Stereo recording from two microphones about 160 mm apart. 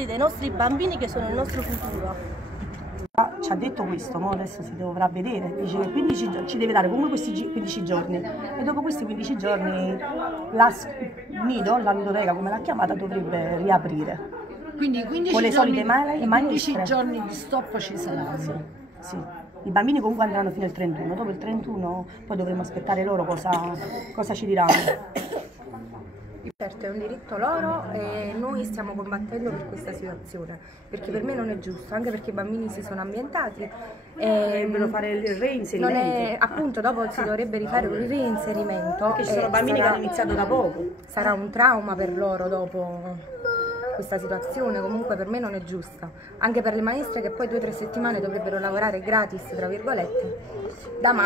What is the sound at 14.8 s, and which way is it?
A woman's voice, 90° right.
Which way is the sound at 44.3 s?
20° right (ahead or behind).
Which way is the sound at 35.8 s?
20° right (ahead or behind).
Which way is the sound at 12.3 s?
25° right (ahead or behind).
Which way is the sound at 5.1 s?
40° right (ahead or behind).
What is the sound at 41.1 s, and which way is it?
A woman's voice, 25° right (ahead or behind).